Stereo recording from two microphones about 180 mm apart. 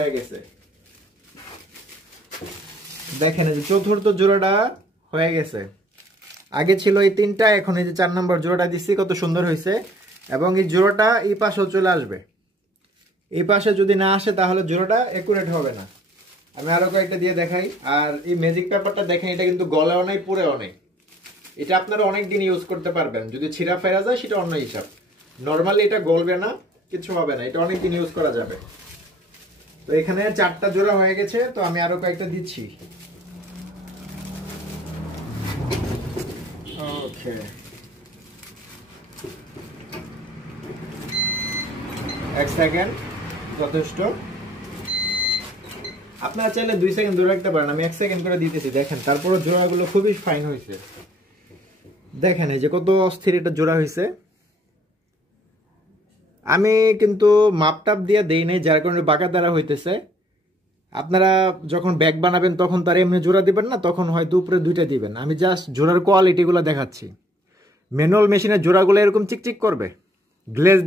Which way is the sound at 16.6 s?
30° right (ahead or behind).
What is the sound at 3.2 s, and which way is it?
Speech, 40° right (ahead or behind).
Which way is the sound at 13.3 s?
35° right (ahead or behind).